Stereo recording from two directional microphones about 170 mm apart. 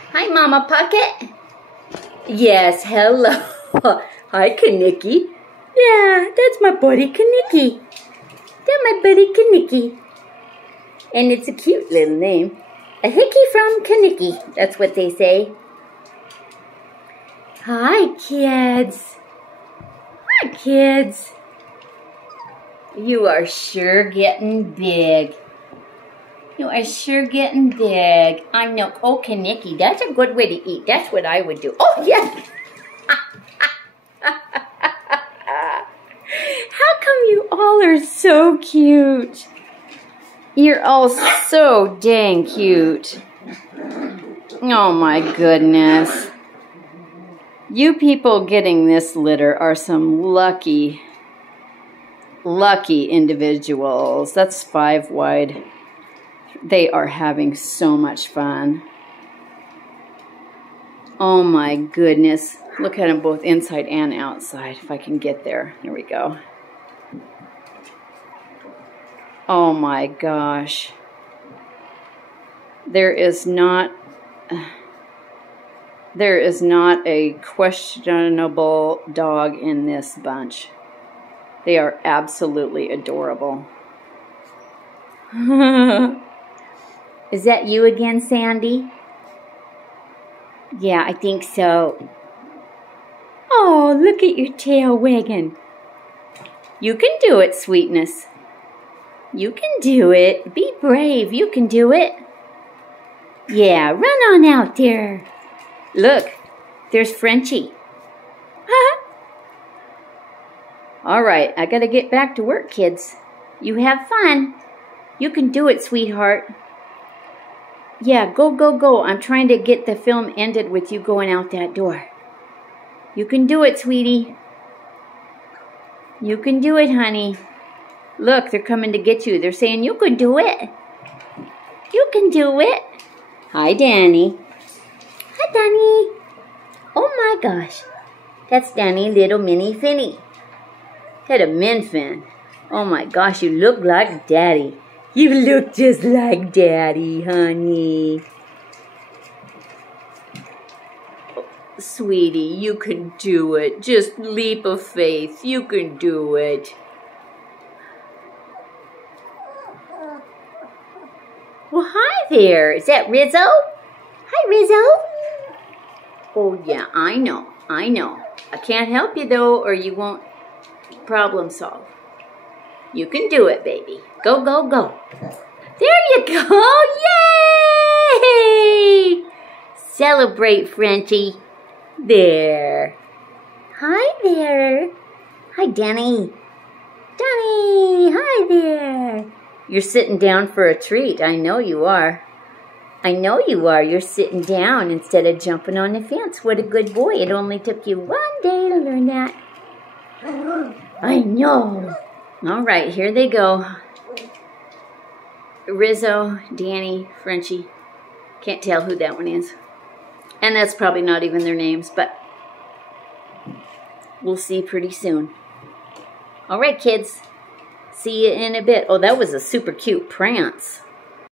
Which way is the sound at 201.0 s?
20° left (ahead or behind).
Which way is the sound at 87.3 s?
15° left (ahead or behind).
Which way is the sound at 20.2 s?
10° left (ahead or behind).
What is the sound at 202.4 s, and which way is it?
Speech, 5° left (ahead or behind).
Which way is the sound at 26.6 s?
40° left (ahead or behind).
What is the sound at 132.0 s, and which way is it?
Speech, 5° left (ahead or behind).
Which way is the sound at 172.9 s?
Centre (ahead or behind).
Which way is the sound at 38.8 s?
5° left (ahead or behind).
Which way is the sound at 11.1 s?
15° left (ahead or behind).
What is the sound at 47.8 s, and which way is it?
A woman's voice, 5° left (ahead or behind).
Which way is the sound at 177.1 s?
Centre (ahead or behind).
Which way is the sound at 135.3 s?
15° left (ahead or behind).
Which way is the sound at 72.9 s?
5° left (ahead or behind).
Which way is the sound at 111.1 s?
10° left (ahead or behind).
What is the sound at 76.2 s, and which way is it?
Speech, 5° left (ahead or behind).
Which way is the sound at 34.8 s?
5° right (ahead or behind).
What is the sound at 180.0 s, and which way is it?
A woman's voice, centre (ahead or behind).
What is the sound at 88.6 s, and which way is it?
Speech, 10° left (ahead or behind).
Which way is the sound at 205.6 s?
5° left (ahead or behind).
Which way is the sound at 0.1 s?
25° left (ahead or behind).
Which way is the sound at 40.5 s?
10° left (ahead or behind).